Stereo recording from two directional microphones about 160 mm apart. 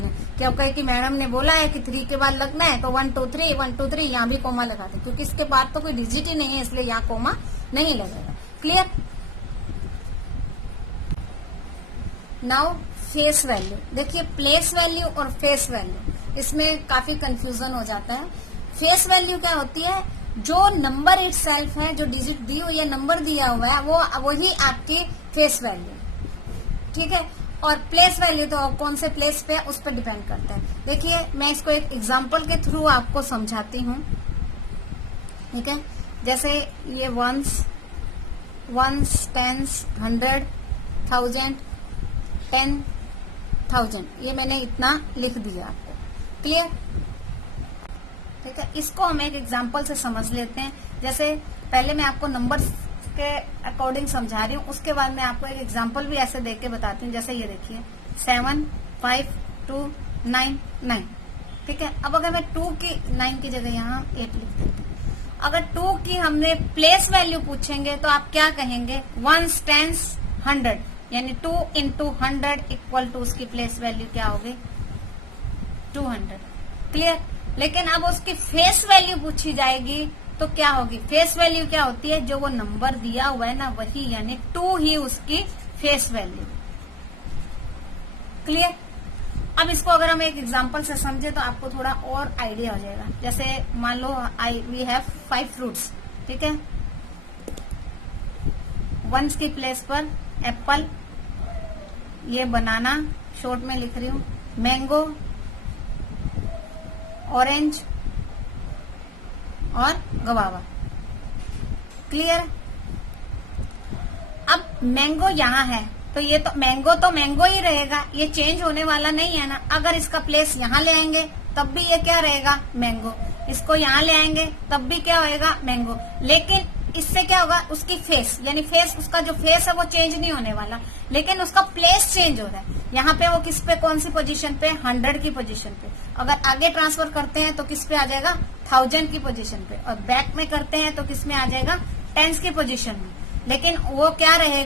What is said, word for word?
कि अब कहे कि मैडम ने बोला है कि थ्री के बाद लगना है तो one two three one two three यहाँ भी कोमा लगाते, क्योंकि इसके बाद तो कोई डिजिट ही नहीं है, इसलिए यहाँ कोमा नहीं लगेगा। क्लियर। नाउ फेस वैल्यू, देखिए प्लेस वैल्यू और फेस वैल्यू इसमें काफी कंफ्यूजन हो जाता है। फेस वैल्यू क्या होती है, जो नंबर इटसेल्फ है, जो डिजिट दी हुई है, नंबर दिया हुआ है, वो वही आपकी फेस वैल्यू, ठीक है। और प्लेस वैल्यू तो कौन से प्लेस पे उस पर डिपेंड करता है। देखिए मैं इसको एक एग्जांपल के थ्रू आपको समझाती हूँ, ठीक है। जैसे ये once ones tens hundred thousand ten thousand, ये मैंने इतना लिख दिया आपको। क्लियर, ठीक है। इसको हम एक एग्जांपल से समझ लेते हैं। जैसे पहले मैं आपको नंबर्स के अकॉर्डिंग समझा रही हूँ, उसके बाद मैं आपको एक एग्जांपल भी ऐसे देख के बताती हूँ। जैसे ये देखिए seven five to nine nine, ठीक है। अब अगर मैं टू की नाइन की जगह यहाँ एट लिख देती हूँ, अगर टू की हमने प्लेस वैल्यू पूछेंगे तो आप क्या कहेंगे, वंस टेंस हंड्रेड, यानी two into hundred equal to उसकी प्लेस वैल्यू क्या होगी, टू हंड्रेड। क्लियर। लेकिन अब उसकी फेस वैल्यू पूछी जाएगी तो क्या होगी, फेस वैल्यू क्या होती है, जो वो नंबर दिया हुआ है ना वही, यानी टू ही उसकी फेस वैल्यू। क्लियर। अब इसको अगर हम एक एग्जांपल से समझे तो आपको थोड़ा और आइडिया हो जाएगा। जैसे मान लो आई वी हैव फाइव फ्रूट्स, ठीक है। वंस की प्लेस पर एप्पल, ये बनाना शॉर्ट में लिख रही हूं, मैंगो, ऑरेंज और गवावा। क्लियर। अब मैंगो यहाँ है तो ये तो मैंगो तो मैंगो ही रहेगा, ये चेंज होने वाला नहीं है ना। अगर इसका प्लेस यहाँ ले आएंगे तब भी ये क्या रहेगा, मैंगो। इसको यहाँ ले आएंगे तब भी क्या होएगा, मैंगो। लेकिन इससे क्या होगा, उसकी फेस, यानी फेस, उसका जो फेस है वो चेंज नहीं होने वाला, लेकिन उसका प्लेस चेंज हो रहा है। यहाँ पे वो किस पे, कौन सी पोजीशन पे, हंड्रेड की पोजीशन पे। अगर आगे ट्रांसफर करते हैं तो किस पे आ जाएगा, थाउजेंड की पोजीशन पे, और बैक में करते हैं तो किस में आ जाएगा, टेंस की पोजीशन में। लेकिन वो क्या रहेगा,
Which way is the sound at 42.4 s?
25° left (ahead or behind).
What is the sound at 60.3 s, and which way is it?
A woman's voice, 15° left (ahead or behind).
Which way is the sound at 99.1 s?
15° left (ahead or behind).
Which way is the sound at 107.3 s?
15° left (ahead or behind).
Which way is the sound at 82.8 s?
10° left (ahead or behind).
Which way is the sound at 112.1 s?
15° left (ahead or behind).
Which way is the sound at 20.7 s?
25° left (ahead or behind).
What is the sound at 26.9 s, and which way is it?
A woman's voice, 25° left (ahead or behind).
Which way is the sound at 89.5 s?
10° left (ahead or behind).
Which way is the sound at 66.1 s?
15° left (ahead or behind).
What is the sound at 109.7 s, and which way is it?
A woman's voice, 20° left (ahead or behind).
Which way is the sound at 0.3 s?
15° left (ahead or behind).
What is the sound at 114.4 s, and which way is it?
A woman's voice, 15° left (ahead or behind).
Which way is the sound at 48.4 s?
15° left (ahead or behind).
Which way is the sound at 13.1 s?
20° left (ahead or behind).